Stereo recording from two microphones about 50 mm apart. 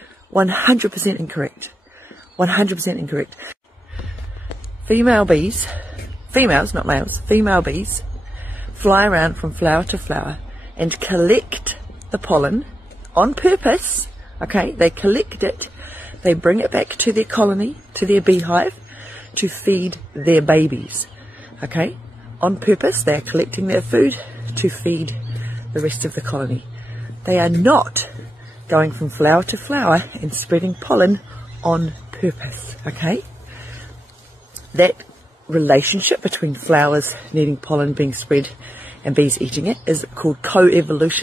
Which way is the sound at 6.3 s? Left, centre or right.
Right.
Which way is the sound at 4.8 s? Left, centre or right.
Right.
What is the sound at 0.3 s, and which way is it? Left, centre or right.
Speech, right.